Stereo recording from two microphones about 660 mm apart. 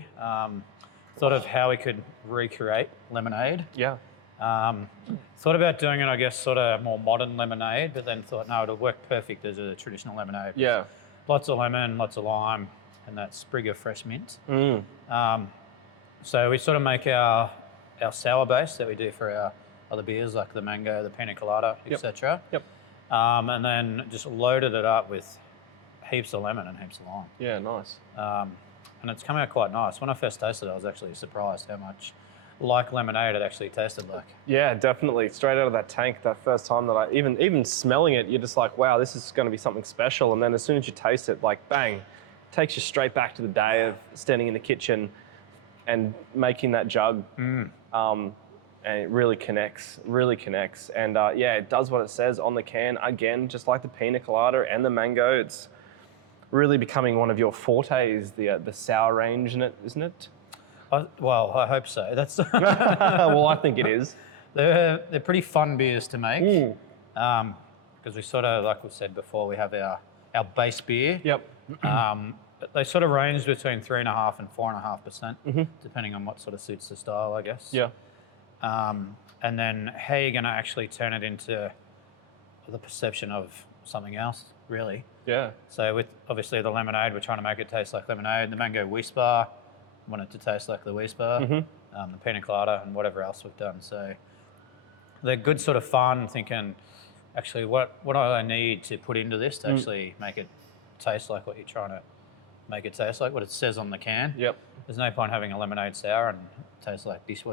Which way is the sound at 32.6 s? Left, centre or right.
Left.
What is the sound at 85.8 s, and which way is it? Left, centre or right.
Speech, left.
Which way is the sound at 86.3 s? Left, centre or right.
Left.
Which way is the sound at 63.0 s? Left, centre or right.
Right.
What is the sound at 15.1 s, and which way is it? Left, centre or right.
Speech, left.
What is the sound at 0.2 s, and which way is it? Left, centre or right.
Speech, left.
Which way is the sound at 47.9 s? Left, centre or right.
Right.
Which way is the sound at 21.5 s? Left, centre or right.
Left.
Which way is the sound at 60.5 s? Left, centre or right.
Left.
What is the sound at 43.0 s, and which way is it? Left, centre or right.
Speech, right.